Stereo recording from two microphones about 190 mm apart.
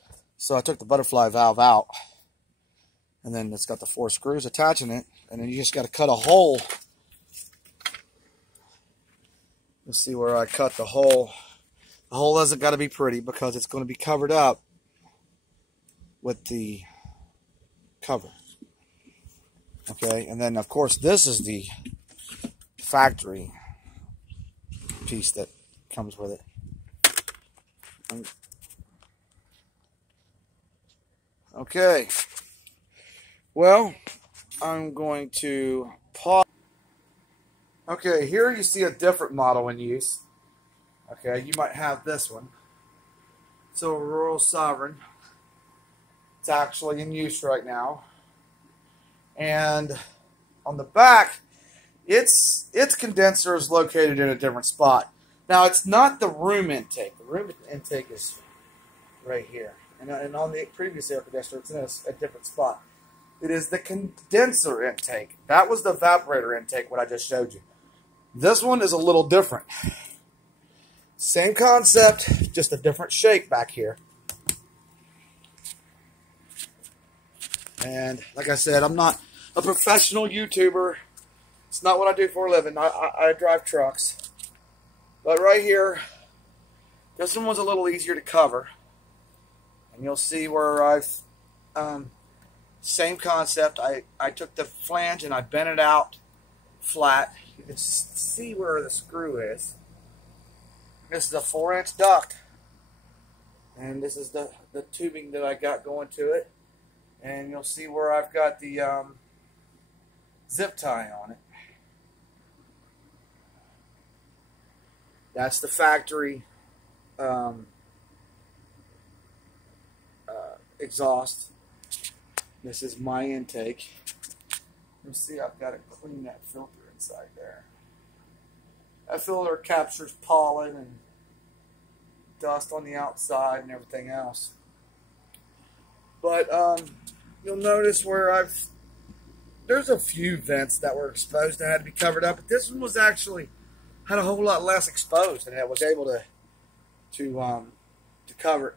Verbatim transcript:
So I took the butterfly valve out, and then it's got the four screws attaching it, and then you just got to cut a hole. Let's see where I cut the hole. The hole doesn't got to be pretty because it's going to be covered up with the cover. Okay, and then of course this is the factory piece that comes with it. Okay, well, I'm going to pause. Okay, here you see a different model in use. Okay, you might have this one. It's a Royal Sovereign. It's actually in use right now. And on the back, its its condenser is located in a different spot. Now, it's not the room intake. The room intake is right here. And, and on the previous air conditioner, it's in a, a different spot. It is the condenser intake. That was the evaporator intake, what I just showed you. This one is a little different. Same concept, just a different shape back here. And like I said, I'm not a professional YouTuber. It's not what I do for a living. I, I, I drive trucks. But right here, this one was a little easier to cover. And you'll see where I've, um, same concept. I, I took the flange and I bent it out flat. You can see where the screw is. This is a four inch duct. And this is the, the tubing that I got going to it. And you'll see where I've got the um, zip tie on it. That's the factory um, uh, exhaust. This is my intake. You see, I've got to clean that filter inside there. That filter captures pollen and dust on the outside and everything else. But um, you'll notice where I've, there's a few vents that were exposed that had to be covered up, but this one was actually, had a whole lot less exposed, and it was able to, to, um, to cover it.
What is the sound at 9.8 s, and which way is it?
Speech, 10° left (ahead or behind).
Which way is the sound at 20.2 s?
25° right (ahead or behind).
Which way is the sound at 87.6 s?
5° left (ahead or behind).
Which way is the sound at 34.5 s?
Centre (ahead or behind).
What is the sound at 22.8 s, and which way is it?
Speech, 5° left (ahead or behind).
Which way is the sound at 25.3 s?
5° left (ahead or behind).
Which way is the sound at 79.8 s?
5° left (ahead or behind).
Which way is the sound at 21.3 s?
Centre (ahead or behind).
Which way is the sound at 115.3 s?
5° right (ahead or behind).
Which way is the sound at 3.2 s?
15° left (ahead or behind).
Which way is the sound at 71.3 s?
15° right (ahead or behind).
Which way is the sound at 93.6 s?
10° left (ahead or behind).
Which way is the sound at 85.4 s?
10° left (ahead or behind).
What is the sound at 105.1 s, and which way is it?
Speech, 10° right (ahead or behind).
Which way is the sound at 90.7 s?
15° left (ahead or behind).